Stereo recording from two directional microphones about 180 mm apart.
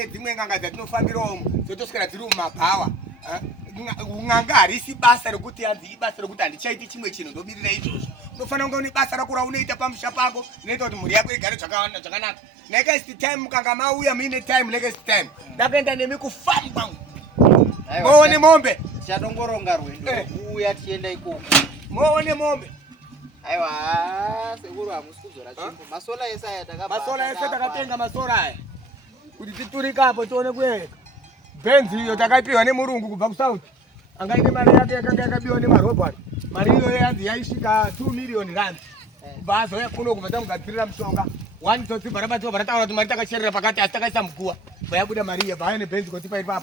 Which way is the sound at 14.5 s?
5° right (ahead or behind).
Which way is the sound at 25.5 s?
10° right (ahead or behind).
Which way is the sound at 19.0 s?
10° left (ahead or behind).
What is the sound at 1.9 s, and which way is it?
Speech, 5° right (ahead or behind).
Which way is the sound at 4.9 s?
5° right (ahead or behind).